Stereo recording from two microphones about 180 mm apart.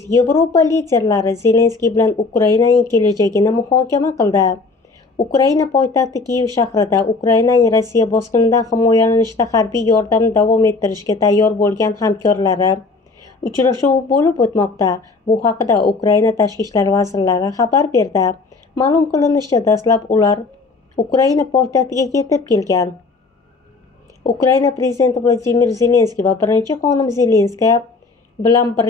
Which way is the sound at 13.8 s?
20° left (ahead or behind).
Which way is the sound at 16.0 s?
15° left (ahead or behind).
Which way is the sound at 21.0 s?
55° left (ahead or behind).